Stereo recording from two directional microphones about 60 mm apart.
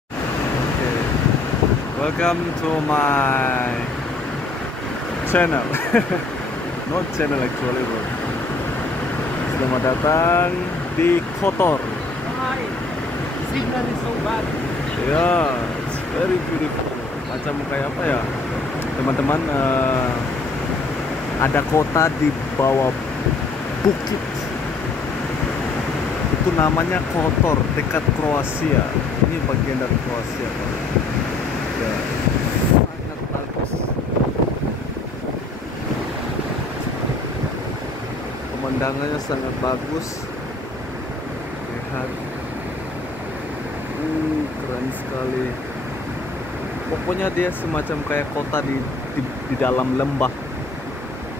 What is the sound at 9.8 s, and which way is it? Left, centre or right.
Speech, left.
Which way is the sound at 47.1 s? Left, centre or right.
Left.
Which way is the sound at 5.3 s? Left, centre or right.
Left.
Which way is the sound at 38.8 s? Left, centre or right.
Left.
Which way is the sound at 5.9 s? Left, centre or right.
Left.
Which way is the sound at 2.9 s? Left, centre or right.
Left.